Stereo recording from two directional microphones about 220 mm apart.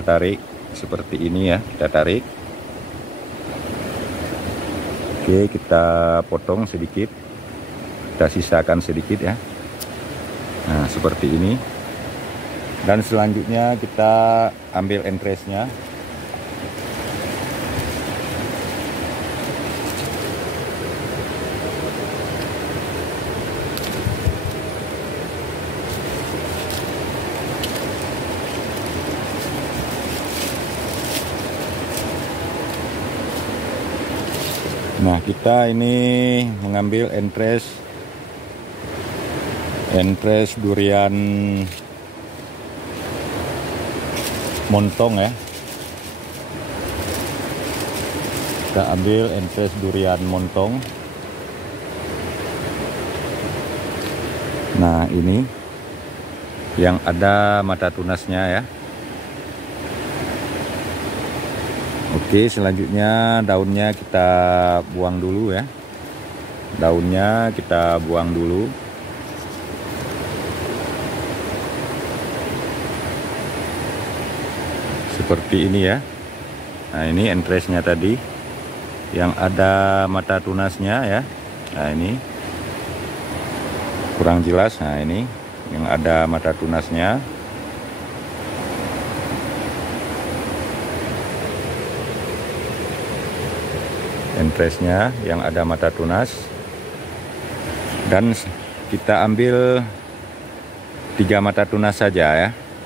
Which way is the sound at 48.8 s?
25° right (ahead or behind).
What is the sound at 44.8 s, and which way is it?
Speech, 30° right (ahead or behind).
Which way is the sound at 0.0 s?
5° right (ahead or behind).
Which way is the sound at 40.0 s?
20° right (ahead or behind).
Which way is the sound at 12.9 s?
15° right (ahead or behind).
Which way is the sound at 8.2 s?
5° right (ahead or behind).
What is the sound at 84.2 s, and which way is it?
Speech, centre (ahead or behind).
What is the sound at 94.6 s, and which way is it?
Speech, 5° right (ahead or behind).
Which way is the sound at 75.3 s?
5° right (ahead or behind).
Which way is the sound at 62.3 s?
15° right (ahead or behind).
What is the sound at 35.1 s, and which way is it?
Speech, 20° right (ahead or behind).